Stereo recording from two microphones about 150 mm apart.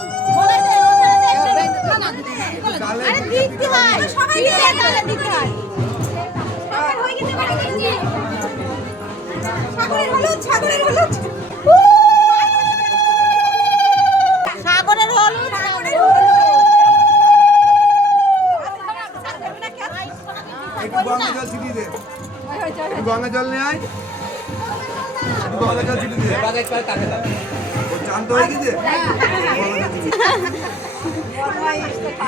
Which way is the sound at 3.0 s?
15° left (ahead or behind).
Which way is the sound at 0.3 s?
15° left (ahead or behind).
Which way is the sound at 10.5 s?
20° left (ahead or behind).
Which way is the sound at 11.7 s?
20° left (ahead or behind).